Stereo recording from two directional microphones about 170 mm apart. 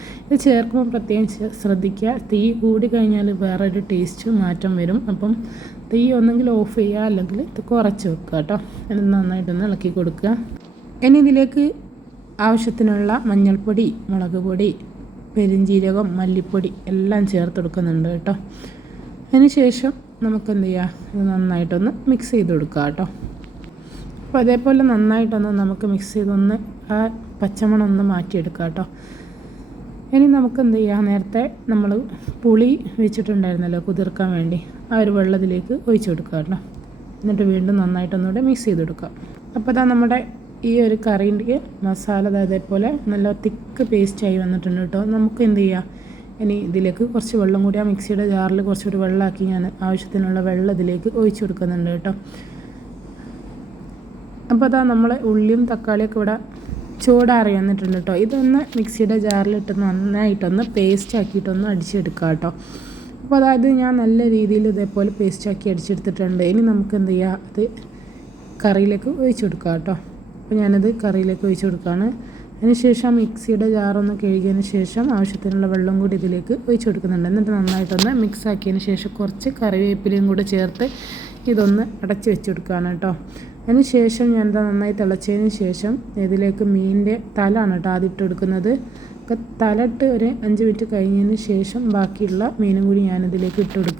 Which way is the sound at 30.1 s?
20° right (ahead or behind).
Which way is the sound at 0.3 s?
20° right (ahead or behind).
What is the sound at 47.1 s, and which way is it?
Speech, 15° right (ahead or behind).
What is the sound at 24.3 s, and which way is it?
A woman's voice, 20° right (ahead or behind).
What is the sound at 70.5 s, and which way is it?
A woman's voice, 20° right (ahead or behind).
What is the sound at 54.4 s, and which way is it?
A woman's voice, 20° right (ahead or behind).